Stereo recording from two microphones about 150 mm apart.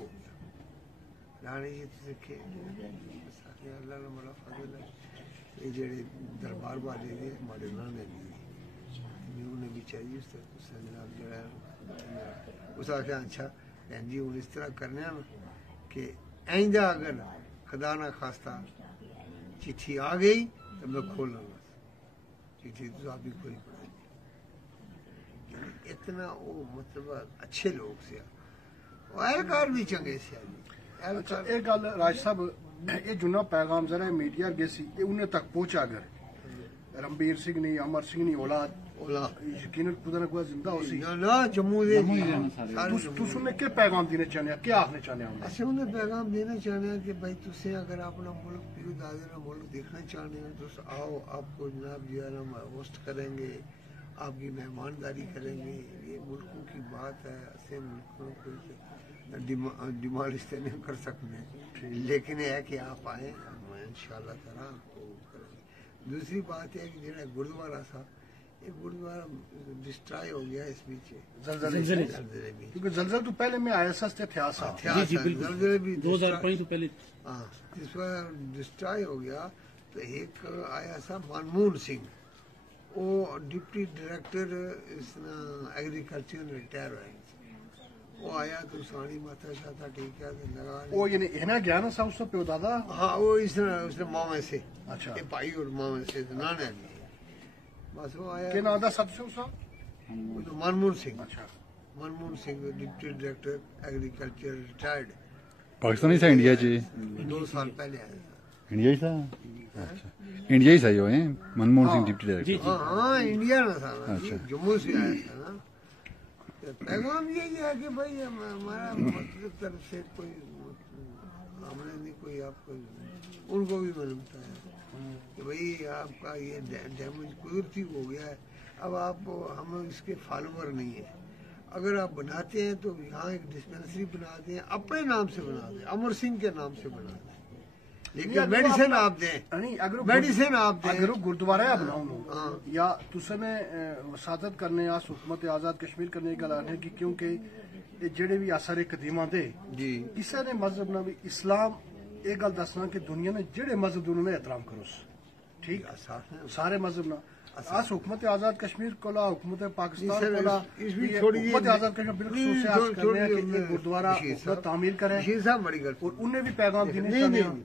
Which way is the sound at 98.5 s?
25° right (ahead or behind).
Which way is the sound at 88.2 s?
Centre (ahead or behind).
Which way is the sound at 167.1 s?
Centre (ahead or behind).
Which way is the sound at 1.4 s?
Centre (ahead or behind).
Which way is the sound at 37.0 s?
20° right (ahead or behind).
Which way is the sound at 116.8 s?
Centre (ahead or behind).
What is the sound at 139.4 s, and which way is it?
A man's voice, 20° right (ahead or behind).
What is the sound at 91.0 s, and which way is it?
A man's voice, 20° right (ahead or behind).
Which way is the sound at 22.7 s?
Centre (ahead or behind).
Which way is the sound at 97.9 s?
Centre (ahead or behind).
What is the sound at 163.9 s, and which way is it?
Speech, 20° right (ahead or behind).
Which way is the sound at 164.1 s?
Centre (ahead or behind).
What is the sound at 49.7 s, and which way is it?
Speech, centre (ahead or behind).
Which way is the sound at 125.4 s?
Centre (ahead or behind).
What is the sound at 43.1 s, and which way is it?
A man's voice, 20° right (ahead or behind).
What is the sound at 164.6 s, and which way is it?
A man's voice, 15° right (ahead or behind).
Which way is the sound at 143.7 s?
20° right (ahead or behind).